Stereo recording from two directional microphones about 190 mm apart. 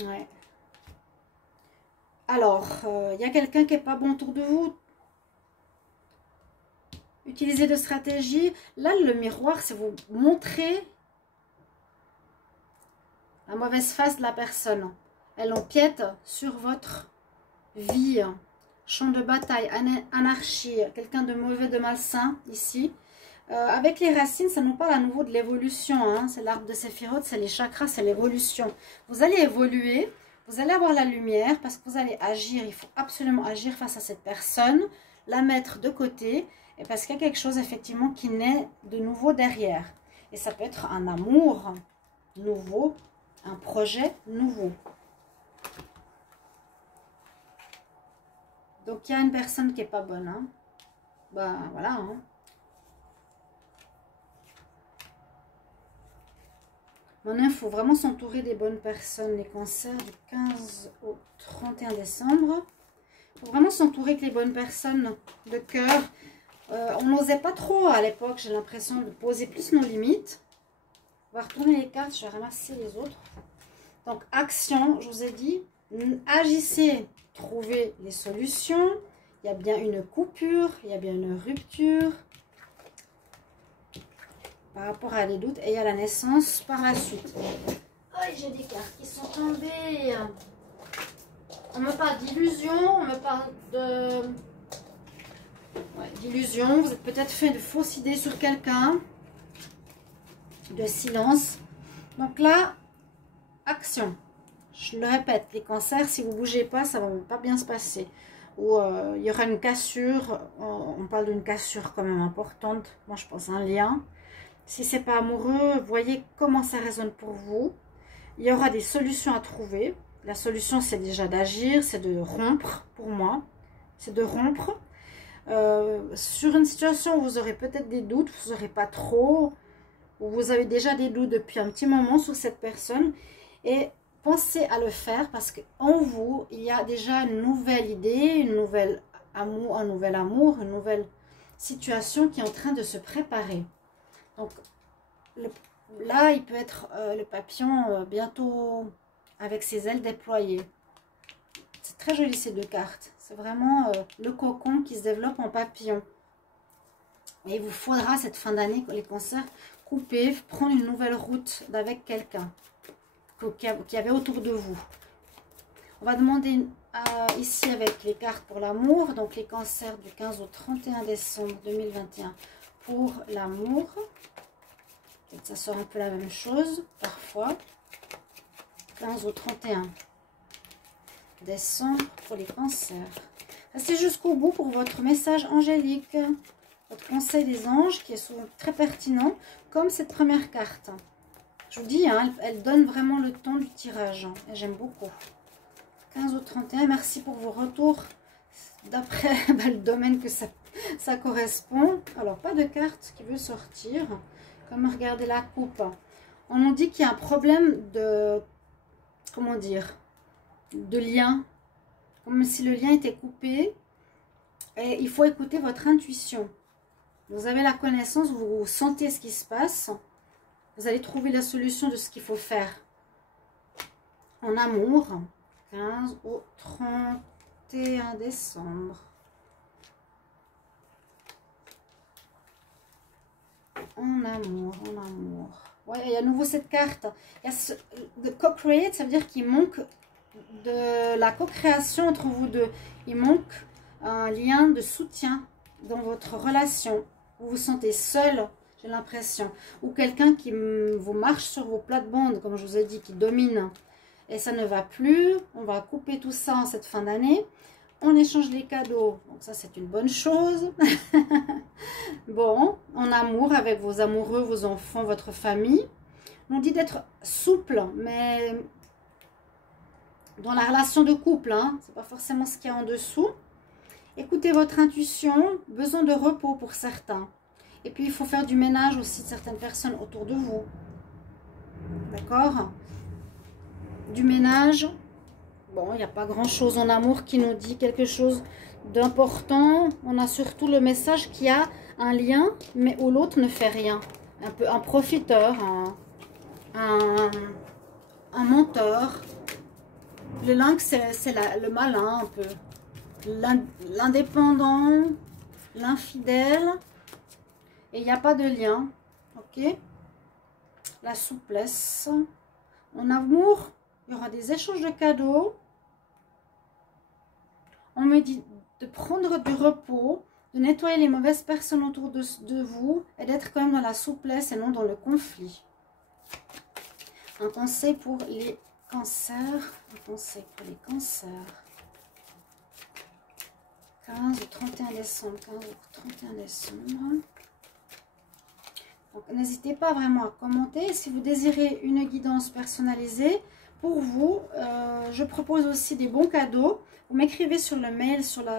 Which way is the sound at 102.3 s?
45° left (ahead or behind).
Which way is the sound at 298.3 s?
55° left (ahead or behind).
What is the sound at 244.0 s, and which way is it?
Speech, 45° left (ahead or behind).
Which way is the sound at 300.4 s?
60° left (ahead or behind).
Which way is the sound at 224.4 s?
50° left (ahead or behind).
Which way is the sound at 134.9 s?
45° left (ahead or behind).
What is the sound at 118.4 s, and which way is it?
A woman's voice, 45° left (ahead or behind).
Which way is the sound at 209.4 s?
45° left (ahead or behind).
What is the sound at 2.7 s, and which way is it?
Speech, 55° left (ahead or behind).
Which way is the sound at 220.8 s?
50° left (ahead or behind).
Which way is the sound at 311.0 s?
50° left (ahead or behind).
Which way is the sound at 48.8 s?
50° left (ahead or behind).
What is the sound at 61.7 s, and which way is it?
Speech, 50° left (ahead or behind).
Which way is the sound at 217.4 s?
55° left (ahead or behind).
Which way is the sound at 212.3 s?
50° left (ahead or behind).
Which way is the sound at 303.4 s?
55° left (ahead or behind).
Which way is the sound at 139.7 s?
45° left (ahead or behind).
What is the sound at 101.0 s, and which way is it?
Speech, 40° left (ahead or behind).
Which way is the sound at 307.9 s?
55° left (ahead or behind).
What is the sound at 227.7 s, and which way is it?
Speech, 55° left (ahead or behind).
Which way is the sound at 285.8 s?
50° left (ahead or behind).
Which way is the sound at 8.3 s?
50° left (ahead or behind).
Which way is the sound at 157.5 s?
55° left (ahead or behind).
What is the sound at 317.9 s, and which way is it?
Speech, 55° left (ahead or behind).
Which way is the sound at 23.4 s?
50° left (ahead or behind).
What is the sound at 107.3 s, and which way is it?
Speech, 45° left (ahead or behind).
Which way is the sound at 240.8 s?
45° left (ahead or behind).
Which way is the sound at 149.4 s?
55° left (ahead or behind).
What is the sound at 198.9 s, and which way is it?
A woman's voice, 50° left (ahead or behind).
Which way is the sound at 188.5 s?
50° left (ahead or behind).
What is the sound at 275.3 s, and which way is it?
Speech, 50° left (ahead or behind).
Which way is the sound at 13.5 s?
50° left (ahead or behind).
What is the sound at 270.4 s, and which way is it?
Speech, 45° left (ahead or behind).